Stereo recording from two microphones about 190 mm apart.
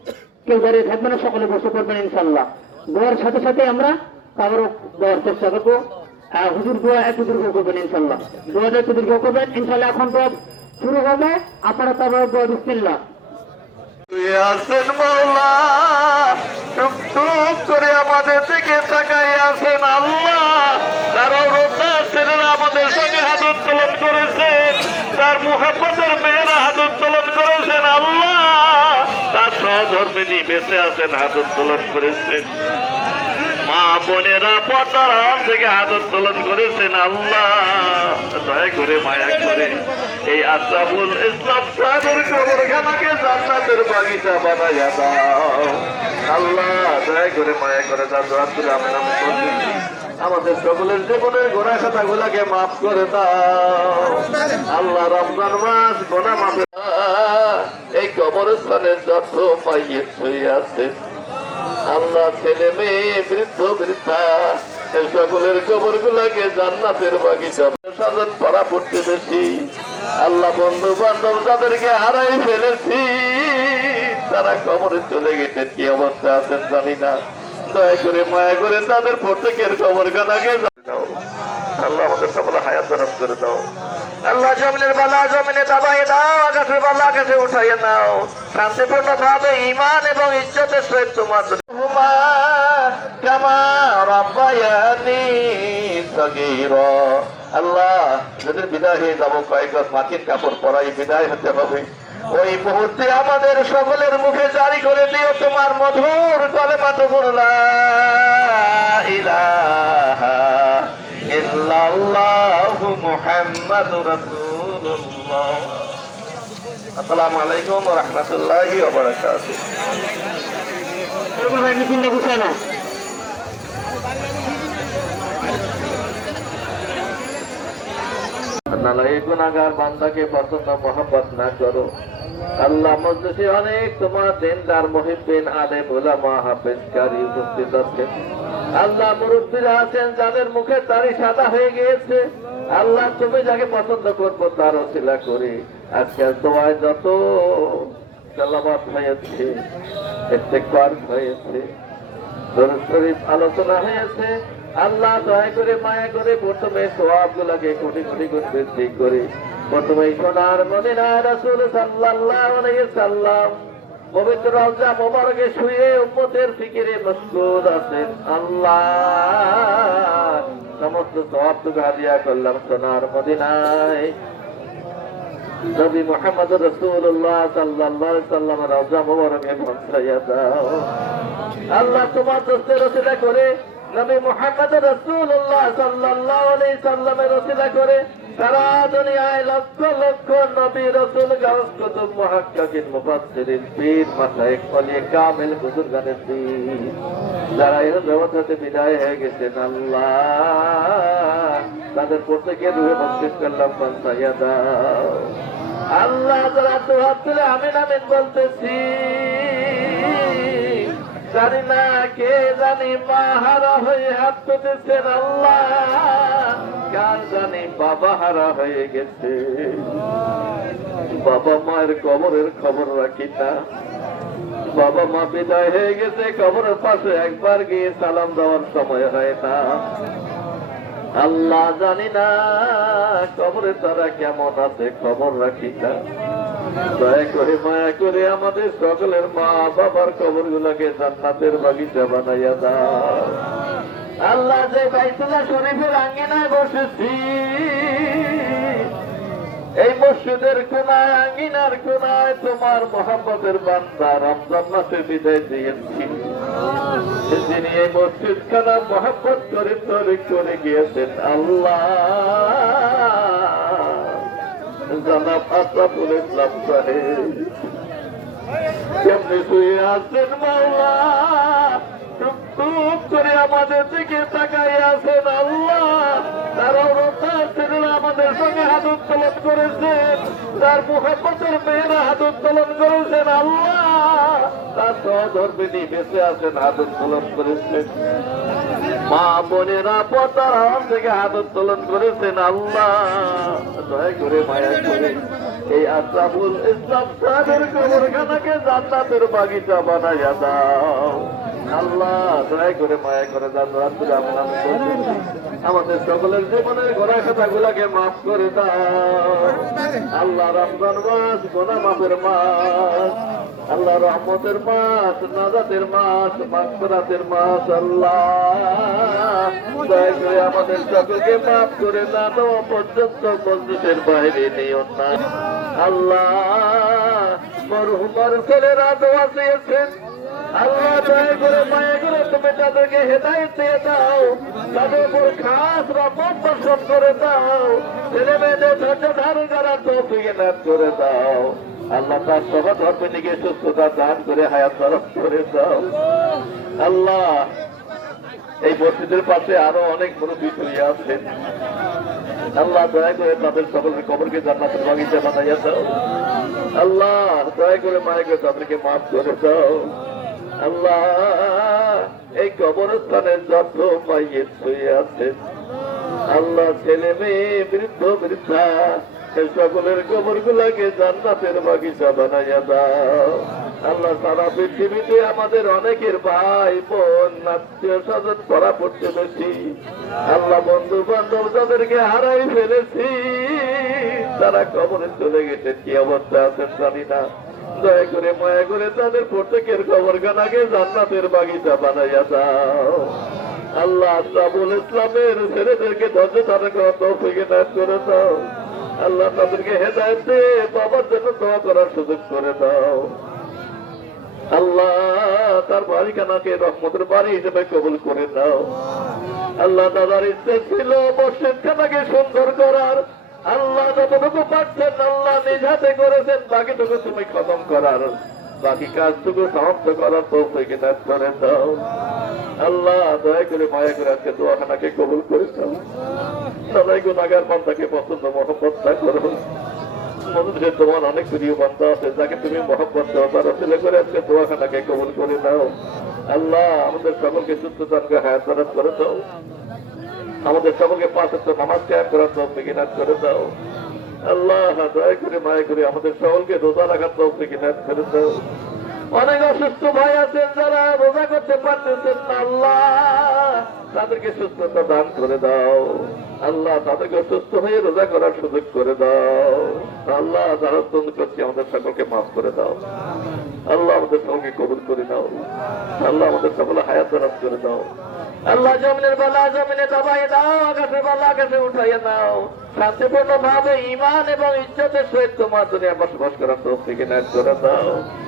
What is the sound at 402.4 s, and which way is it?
Music, 55° left (ahead or behind).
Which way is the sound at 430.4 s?
55° left (ahead or behind).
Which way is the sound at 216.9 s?
50° left (ahead or behind).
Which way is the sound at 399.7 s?
55° left (ahead or behind).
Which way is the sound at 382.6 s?
55° left (ahead or behind).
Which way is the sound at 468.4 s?
55° left (ahead or behind).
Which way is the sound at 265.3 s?
60° left (ahead or behind).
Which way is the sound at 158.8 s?
55° left (ahead or behind).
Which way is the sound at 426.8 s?
55° left (ahead or behind).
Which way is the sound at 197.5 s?
50° left (ahead or behind).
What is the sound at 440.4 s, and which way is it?
A man's voice, 55° left (ahead or behind).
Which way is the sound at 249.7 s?
55° left (ahead or behind).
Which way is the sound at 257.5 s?
55° left (ahead or behind).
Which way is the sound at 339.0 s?
50° left (ahead or behind).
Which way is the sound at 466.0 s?
55° left (ahead or behind).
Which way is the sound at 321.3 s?
55° left (ahead or behind).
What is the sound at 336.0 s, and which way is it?
Speech, 55° left (ahead or behind).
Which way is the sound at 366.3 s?
55° left (ahead or behind).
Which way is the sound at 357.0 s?
55° left (ahead or behind).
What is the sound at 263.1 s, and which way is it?
Music, 55° left (ahead or behind).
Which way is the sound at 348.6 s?
55° left (ahead or behind).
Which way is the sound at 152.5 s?
50° left (ahead or behind).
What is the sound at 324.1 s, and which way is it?
A man's voice, 55° left (ahead or behind).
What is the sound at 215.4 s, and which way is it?
Music, 55° left (ahead or behind).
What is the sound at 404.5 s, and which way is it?
Speech, 55° left (ahead or behind).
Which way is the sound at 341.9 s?
55° left (ahead or behind).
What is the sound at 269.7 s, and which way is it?
Speech, 55° left (ahead or behind).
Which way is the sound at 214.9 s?
55° left (ahead or behind).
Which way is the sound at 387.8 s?
55° left (ahead or behind).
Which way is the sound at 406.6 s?
55° left (ahead or behind).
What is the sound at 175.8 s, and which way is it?
A man's voice, 55° left (ahead or behind).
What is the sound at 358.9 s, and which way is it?
A man's voice, 60° left (ahead or behind).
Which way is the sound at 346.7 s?
55° left (ahead or behind).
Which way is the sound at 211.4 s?
50° left (ahead or behind).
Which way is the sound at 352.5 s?
55° left (ahead or behind).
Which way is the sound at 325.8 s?
55° left (ahead or behind).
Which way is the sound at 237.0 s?
45° left (ahead or behind).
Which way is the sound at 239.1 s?
55° left (ahead or behind).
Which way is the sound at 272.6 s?
55° left (ahead or behind).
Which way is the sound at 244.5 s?
55° left (ahead or behind).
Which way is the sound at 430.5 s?
55° left (ahead or behind).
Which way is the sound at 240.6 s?
50° left (ahead or behind).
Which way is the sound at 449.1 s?
55° left (ahead or behind).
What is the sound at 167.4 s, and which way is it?
Mantra, 55° left (ahead or behind).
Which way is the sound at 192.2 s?
50° left (ahead or behind).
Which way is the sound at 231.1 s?
55° left (ahead or behind).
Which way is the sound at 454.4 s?
55° left (ahead or behind).